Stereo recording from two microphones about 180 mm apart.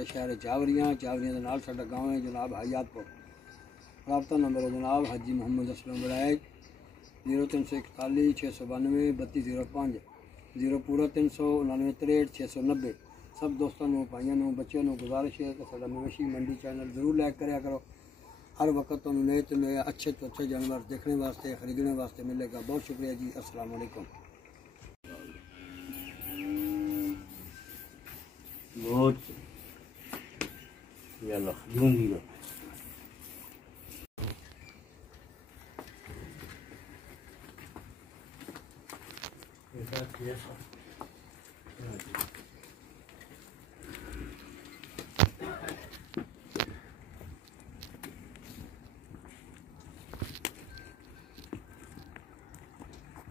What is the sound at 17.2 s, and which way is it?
Speech, 15° left (ahead or behind).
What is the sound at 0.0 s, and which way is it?
Speech, 20° left (ahead or behind).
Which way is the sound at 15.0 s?
10° left (ahead or behind).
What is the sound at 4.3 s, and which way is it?
Speech, 15° left (ahead or behind).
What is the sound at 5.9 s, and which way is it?
Speech, centre (ahead or behind).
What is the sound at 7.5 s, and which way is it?
Speech, 10° left (ahead or behind).